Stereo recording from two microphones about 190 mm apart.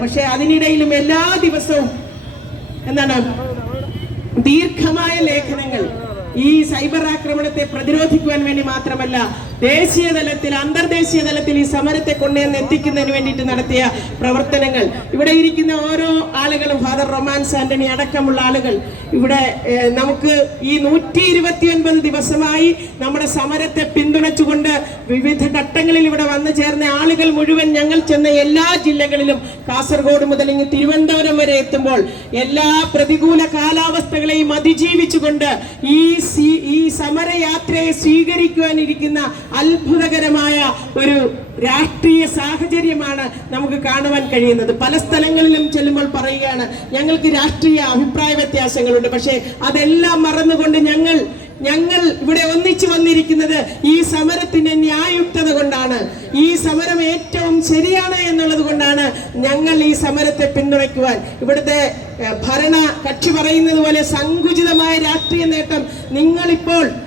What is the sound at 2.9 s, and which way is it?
A man's voice, 5° left (ahead or behind).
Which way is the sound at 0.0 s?
10° left (ahead or behind).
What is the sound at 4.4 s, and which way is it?
A woman's voice, 5° left (ahead or behind).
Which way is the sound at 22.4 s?
10° left (ahead or behind).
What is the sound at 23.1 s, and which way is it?
A man's voice, 10° left (ahead or behind).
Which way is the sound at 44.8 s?
15° left (ahead or behind).